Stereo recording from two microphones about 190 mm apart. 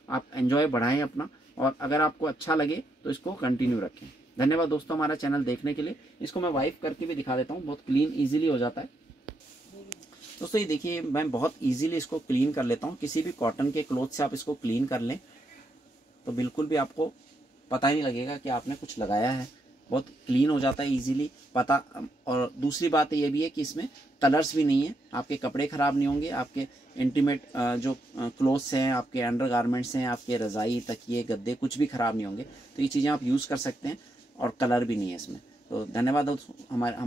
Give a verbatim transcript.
आप एंजॉय बढ़ाएं अपना, और अगर आपको अच्छा लगे तो इसको कंटिन्यू रखें। धन्यवाद दोस्तों हमारा चैनल देखने के लिए। इसको मैं वाइप करके भी दिखा देता हूँ, बहुत क्लीन ईजिली हो जाता है दोस्तों। ये देखिए मैं बहुत ईजिली इसको क्लीन कर लेता हूँ। किसी भी कॉटन के क्लॉथ से आप इसको क्लीन कर लें तो बिल्कुल भी आपको पता ही नहीं लगेगा कि आपने कुछ लगाया है, बहुत क्लीन हो जाता है इजीली पता। और दूसरी बात ये भी है कि इसमें कलर्स भी नहीं है, आपके कपड़े ख़राब नहीं होंगे, आपके इंटीमेट जो क्लोथ्स हैं, आपके अंडर गारमेंट्स हैं, आपके रज़ाई तकिए गद्दे कुछ भी ख़राब नहीं होंगे। तो ये चीज़ें आप यूज़ कर सकते हैं और कलर भी नहीं है इसमें। तो धन्यवाद हमारे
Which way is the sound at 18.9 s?
25° left (ahead or behind).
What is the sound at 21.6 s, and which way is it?
Speech, 15° left (ahead or behind).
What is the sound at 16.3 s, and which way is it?
Speech, 20° left (ahead or behind).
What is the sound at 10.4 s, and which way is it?
Speech, 20° left (ahead or behind).